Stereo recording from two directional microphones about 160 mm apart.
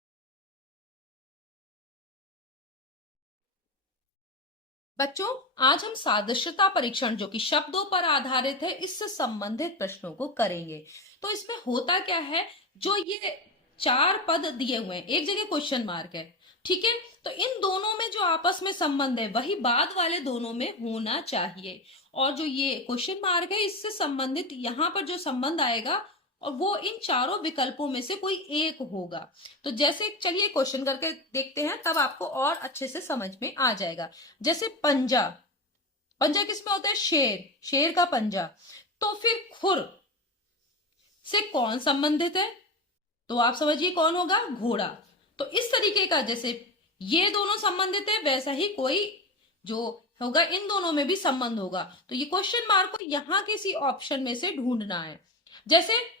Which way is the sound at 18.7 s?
30° left (ahead or behind).